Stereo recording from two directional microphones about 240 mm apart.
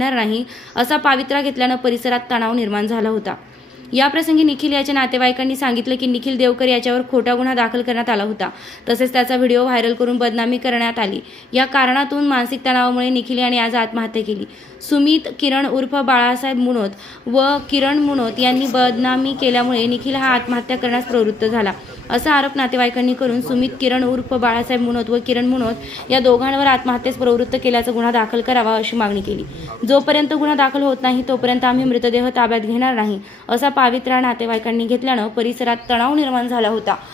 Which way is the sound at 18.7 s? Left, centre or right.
Centre.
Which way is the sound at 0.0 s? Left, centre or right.
Centre.